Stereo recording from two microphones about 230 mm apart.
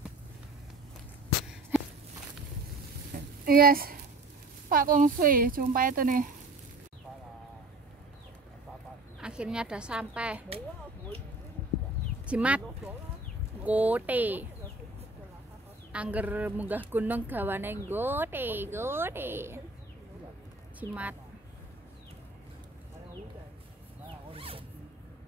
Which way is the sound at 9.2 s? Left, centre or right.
Centre.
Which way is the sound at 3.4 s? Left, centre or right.
Right.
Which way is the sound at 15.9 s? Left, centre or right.
Centre.